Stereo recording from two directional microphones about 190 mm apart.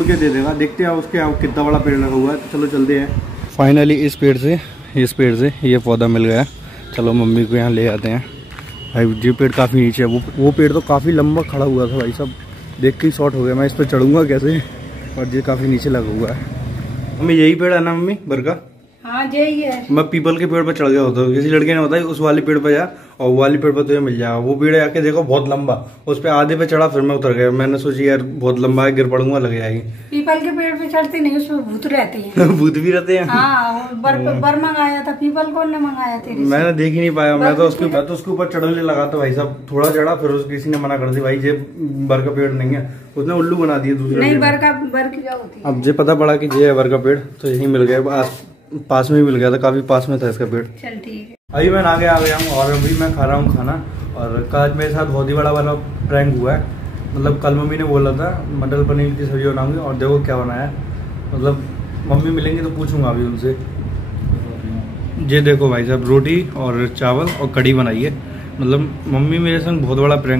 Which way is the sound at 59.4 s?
15° left (ahead or behind).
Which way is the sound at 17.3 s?
5° left (ahead or behind).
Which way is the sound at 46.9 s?
10° left (ahead or behind).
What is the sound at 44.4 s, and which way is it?
A woman's voice, 70° left (ahead or behind).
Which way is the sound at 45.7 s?
15° left (ahead or behind).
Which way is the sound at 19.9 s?
Centre (ahead or behind).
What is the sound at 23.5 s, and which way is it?
A man's voice, 5° left (ahead or behind).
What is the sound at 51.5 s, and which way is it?
A man's voice, 15° left (ahead or behind).